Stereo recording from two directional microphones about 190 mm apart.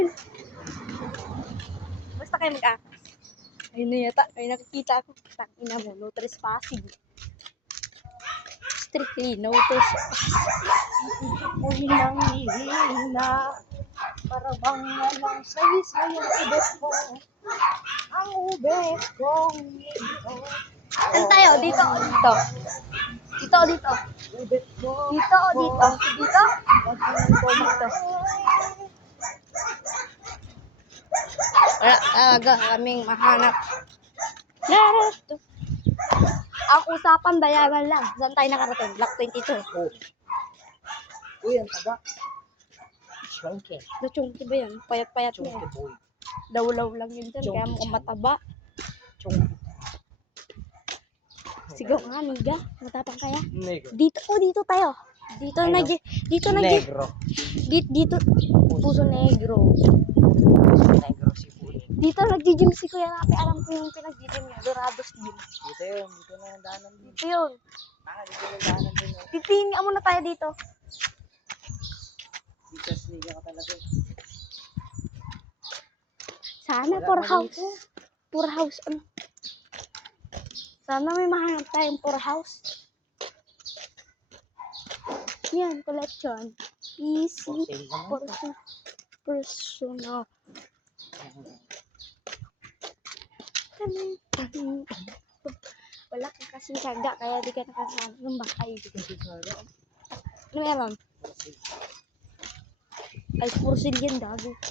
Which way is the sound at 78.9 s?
50° right (ahead or behind).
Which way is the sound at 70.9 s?
45° right (ahead or behind).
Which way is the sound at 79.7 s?
40° right (ahead or behind).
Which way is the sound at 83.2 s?
30° right (ahead or behind).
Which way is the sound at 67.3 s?
5° left (ahead or behind).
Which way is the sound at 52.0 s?
25° left (ahead or behind).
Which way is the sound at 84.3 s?
40° right (ahead or behind).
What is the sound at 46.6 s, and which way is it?
Speech, 20° left (ahead or behind).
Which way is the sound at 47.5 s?
30° left (ahead or behind).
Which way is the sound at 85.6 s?
20° left (ahead or behind).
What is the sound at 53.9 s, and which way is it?
Speech, 40° left (ahead or behind).